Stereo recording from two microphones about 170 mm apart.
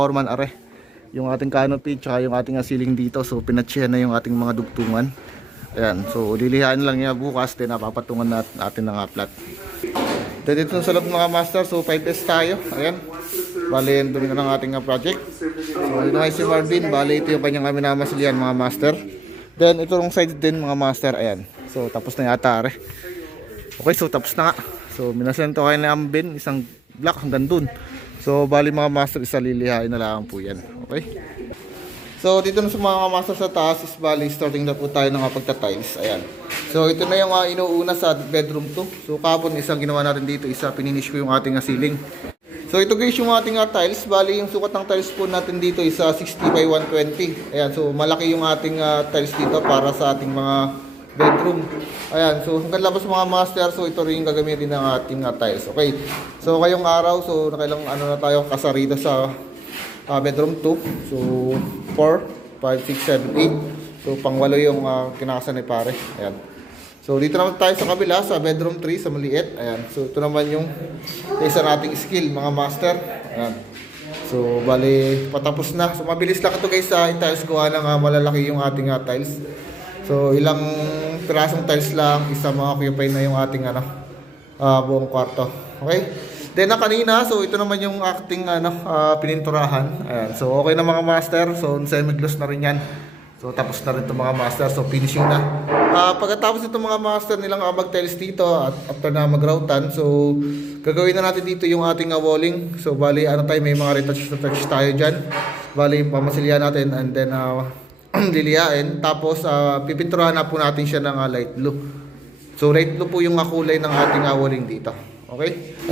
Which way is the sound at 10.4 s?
5° left (ahead or behind).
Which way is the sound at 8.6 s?
Centre (ahead or behind).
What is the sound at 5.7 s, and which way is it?
Speech, 5° left (ahead or behind).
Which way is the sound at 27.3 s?
40° right (ahead or behind).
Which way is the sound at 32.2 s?
Centre (ahead or behind).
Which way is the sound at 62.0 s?
15° left (ahead or behind).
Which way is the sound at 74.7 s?
Centre (ahead or behind).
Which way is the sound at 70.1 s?
Centre (ahead or behind).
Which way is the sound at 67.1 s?
5° right (ahead or behind).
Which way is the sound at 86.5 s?
5° left (ahead or behind).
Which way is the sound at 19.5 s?
35° left (ahead or behind).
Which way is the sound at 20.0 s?
20° left (ahead or behind).